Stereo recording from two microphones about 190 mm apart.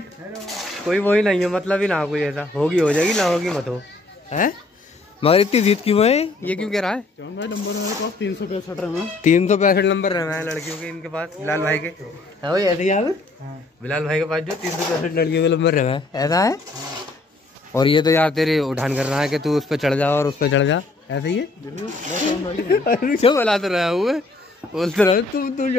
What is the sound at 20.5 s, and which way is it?
Speech, 80° left.